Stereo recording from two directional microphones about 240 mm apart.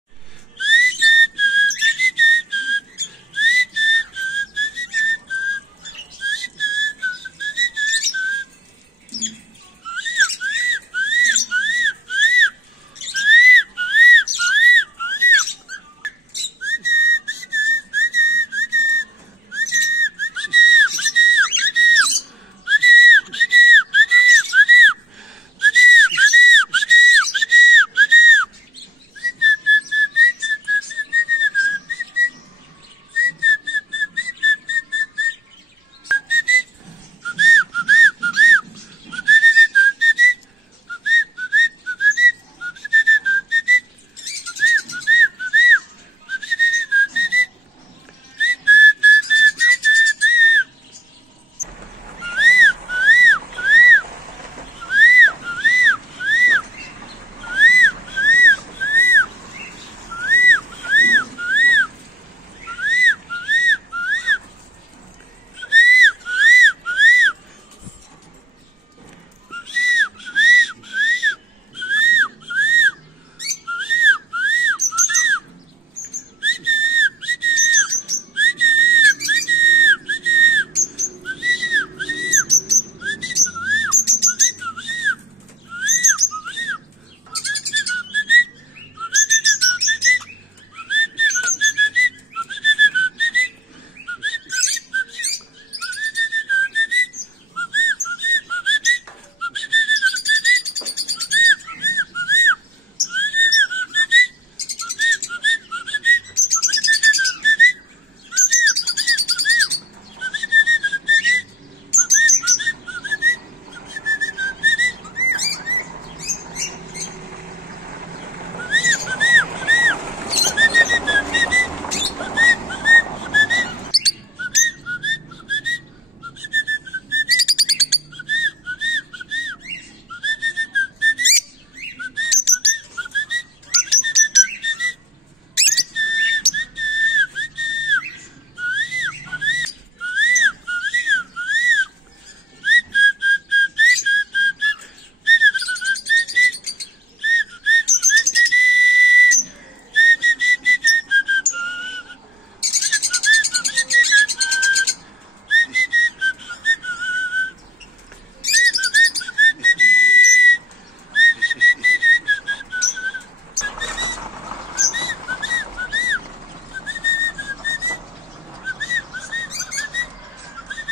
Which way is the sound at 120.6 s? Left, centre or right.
Centre.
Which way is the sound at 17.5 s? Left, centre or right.
Centre.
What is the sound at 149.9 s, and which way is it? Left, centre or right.
Whistling, centre.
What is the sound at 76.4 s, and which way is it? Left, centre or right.
Whistle, centre.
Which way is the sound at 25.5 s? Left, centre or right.
Centre.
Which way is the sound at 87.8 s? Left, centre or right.
Centre.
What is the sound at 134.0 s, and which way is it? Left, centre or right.
Whistle, centre.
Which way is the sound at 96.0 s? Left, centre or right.
Centre.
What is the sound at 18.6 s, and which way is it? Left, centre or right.
Whistle, centre.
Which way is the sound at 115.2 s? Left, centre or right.
Right.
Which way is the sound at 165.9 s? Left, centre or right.
Centre.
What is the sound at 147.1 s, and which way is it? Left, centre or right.
Whistle, centre.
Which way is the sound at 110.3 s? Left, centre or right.
Centre.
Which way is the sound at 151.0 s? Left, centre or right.
Centre.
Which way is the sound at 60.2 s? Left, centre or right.
Centre.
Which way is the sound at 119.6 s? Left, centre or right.
Centre.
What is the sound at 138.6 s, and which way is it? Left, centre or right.
Whistling, centre.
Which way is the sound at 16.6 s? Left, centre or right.
Centre.